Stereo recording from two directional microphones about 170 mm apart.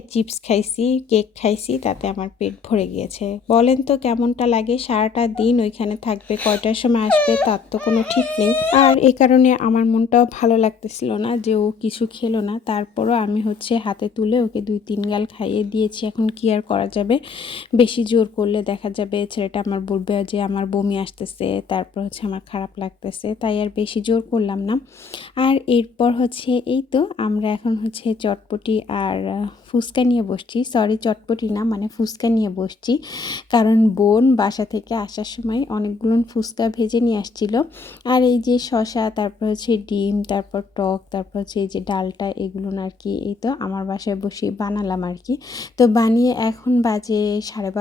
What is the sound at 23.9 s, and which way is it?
Speech, 30° left (ahead or behind).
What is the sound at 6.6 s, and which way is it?
Speech, 30° left (ahead or behind).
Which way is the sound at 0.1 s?
40° left (ahead or behind).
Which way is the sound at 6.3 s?
10° left (ahead or behind).